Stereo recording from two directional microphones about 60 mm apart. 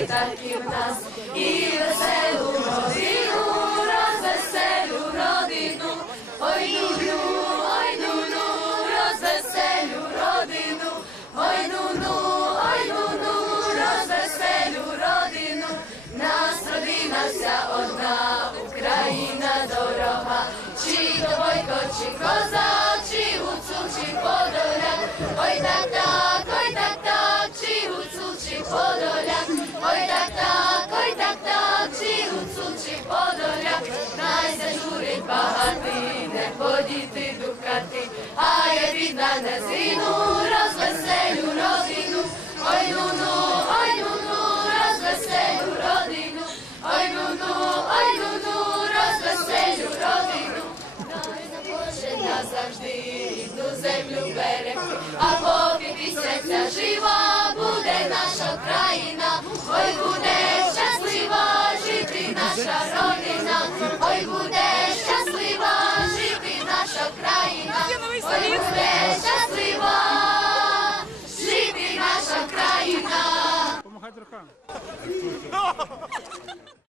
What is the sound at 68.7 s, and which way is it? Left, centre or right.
Child singing, centre.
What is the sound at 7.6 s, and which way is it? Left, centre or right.
Music, right.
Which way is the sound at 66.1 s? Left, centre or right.
Centre.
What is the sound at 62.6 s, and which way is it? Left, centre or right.
Music, centre.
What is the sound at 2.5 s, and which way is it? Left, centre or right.
Music, left.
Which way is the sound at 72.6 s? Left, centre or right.
Centre.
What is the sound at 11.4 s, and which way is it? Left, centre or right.
Choir, left.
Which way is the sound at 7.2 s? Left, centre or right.
Right.